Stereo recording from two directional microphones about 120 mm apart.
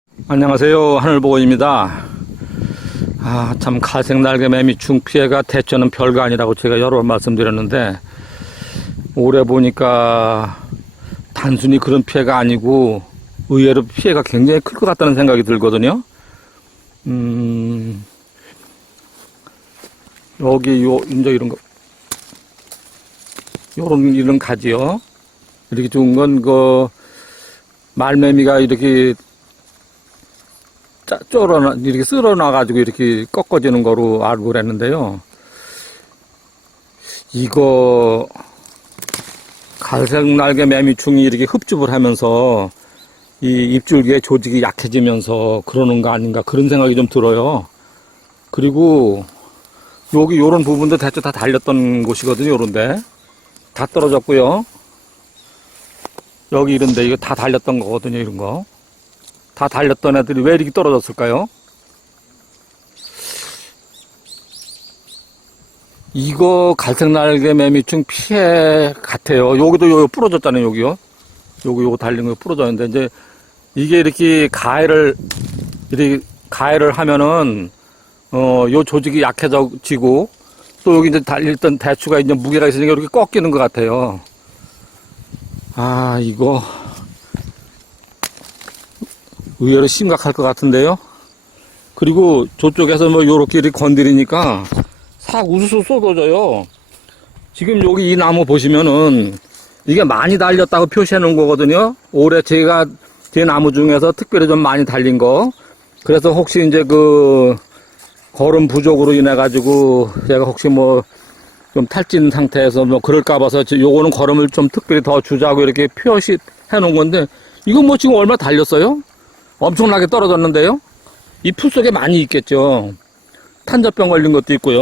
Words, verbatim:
안녕하세요, 하늘보건입니다. 아, 참 갈색날개매미 중피해가 대처는 별거 아니라고 제가 여러 번 말씀드렸는데, 올해 보니까 단순히 그런 피해가 아니고 의외로 피해가 굉장히 클 것 같다는 생각이 들거든요. 음, 여기 요 이제 이런 거, 요런 이런 가지요. 이렇게 좋은 건 그 말매미가 이렇게 쫄아, 이렇게 쓸어놔가지고 이렇게 꺾어지는 거로 알고 그랬는데요. 이거, 갈색날개 매미충이 이렇게 흡집을 하면서 이 입줄기의 조직이 약해지면서 그러는 거 아닌가 그런 생각이 좀 들어요. 그리고 여기 요런 부분도 대체 다 달렸던 곳이거든요. 요런데. 다 떨어졌고요. 여기 이런데 이거 다 달렸던 거거든요. 이런 거. 다 달렸던 애들이 왜 이렇게 떨어졌을까요? 이거 갈색날개 매미충 피해 같아요. 여기도 요 부러졌잖아요. 여기요. 요거 요거 달린 거 부러졌는데 이제 이게 이렇게 가해를 이렇게 가해를 하면은 어 요 조직이 약해지고 또 여기 이제 달렸던 대추가 이제 무게가 있으니까 이렇게 꺾이는 것 같아요. 아, 이거 의외로 심각할 것 같은데요. 그리고 저쪽에서 뭐 요렇게 이렇게 건드리니까 싹 우수수 쏟아져요. 지금 여기 이 나무 보시면은 이게 많이 달렸다고 표시해 놓은 거거든요. 올해 제가 제 나무 중에서 특별히 좀 많이 달린 거. 그래서 혹시 이제 그 거름 부족으로 인해 가지고 제가 혹시 뭐 좀 탈진 상태에서 뭐 그럴까 봐서 요거는 거름을 좀 특별히 더 주자고 이렇게 표시해 놓은 건데, 이거 뭐 지금 얼마 달렸어요? 엄청나게 떨어졌는데요. 이 풀 속에 많이 있겠죠. 탄저병 걸린 것도 있고요.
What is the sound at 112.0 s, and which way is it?
Speech, 40° left (ahead or behind).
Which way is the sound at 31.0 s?
15° left (ahead or behind).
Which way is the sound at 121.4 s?
45° left (ahead or behind).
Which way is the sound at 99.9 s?
20° left (ahead or behind).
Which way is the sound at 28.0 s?
20° left (ahead or behind).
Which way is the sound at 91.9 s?
50° left (ahead or behind).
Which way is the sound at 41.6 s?
30° left (ahead or behind).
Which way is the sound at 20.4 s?
20° left (ahead or behind).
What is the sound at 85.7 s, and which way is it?
Speech, 30° left (ahead or behind).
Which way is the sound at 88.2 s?
10° right (ahead or behind).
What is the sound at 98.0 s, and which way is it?
Speech, 35° left (ahead or behind).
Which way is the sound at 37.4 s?
15° left (ahead or behind).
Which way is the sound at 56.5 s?
5° right (ahead or behind).